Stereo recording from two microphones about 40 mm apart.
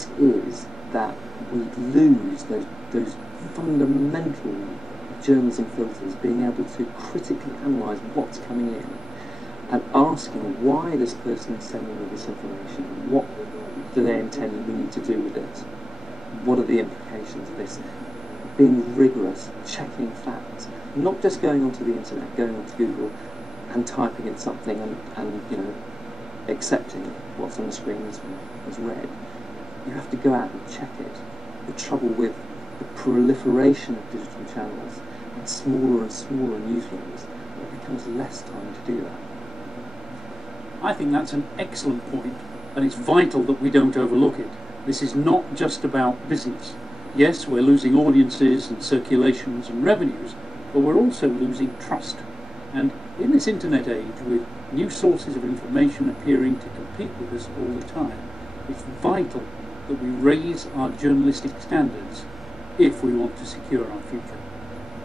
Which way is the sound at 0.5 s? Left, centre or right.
Centre.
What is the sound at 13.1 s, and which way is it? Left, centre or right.
Speech, centre.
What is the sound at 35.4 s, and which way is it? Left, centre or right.
Speech, centre.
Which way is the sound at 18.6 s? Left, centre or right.
Centre.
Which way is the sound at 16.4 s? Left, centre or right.
Centre.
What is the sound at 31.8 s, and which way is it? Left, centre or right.
Speech, centre.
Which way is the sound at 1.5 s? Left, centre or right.
Centre.